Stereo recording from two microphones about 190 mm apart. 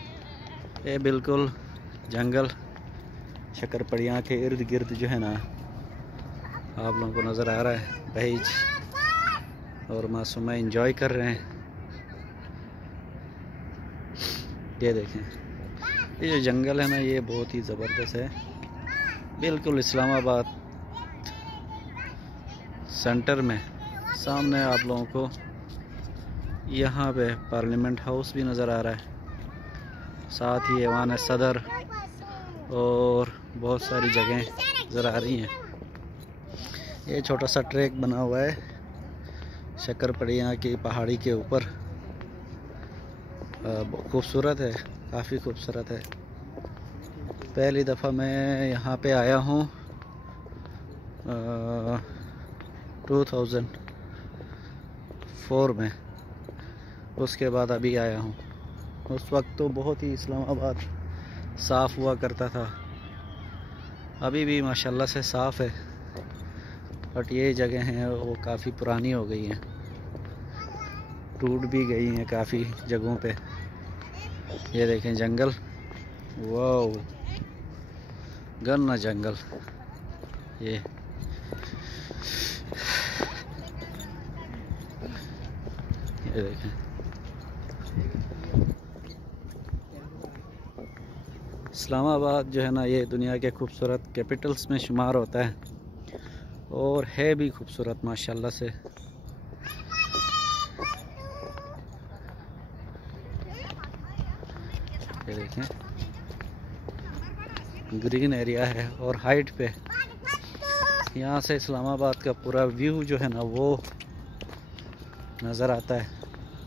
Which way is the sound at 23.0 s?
5° right (ahead or behind).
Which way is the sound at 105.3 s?
35° right (ahead or behind).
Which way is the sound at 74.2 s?
35° right (ahead or behind).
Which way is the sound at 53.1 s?
10° right (ahead or behind).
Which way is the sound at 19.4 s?
10° right (ahead or behind).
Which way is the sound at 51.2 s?
10° right (ahead or behind).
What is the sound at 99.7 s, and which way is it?
Child singing, 10° left (ahead or behind).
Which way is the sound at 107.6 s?
10° right (ahead or behind).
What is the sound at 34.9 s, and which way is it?
Speech, centre (ahead or behind).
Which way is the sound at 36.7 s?
5° right (ahead or behind).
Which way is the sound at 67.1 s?
5° right (ahead or behind).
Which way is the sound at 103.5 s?
30° right (ahead or behind).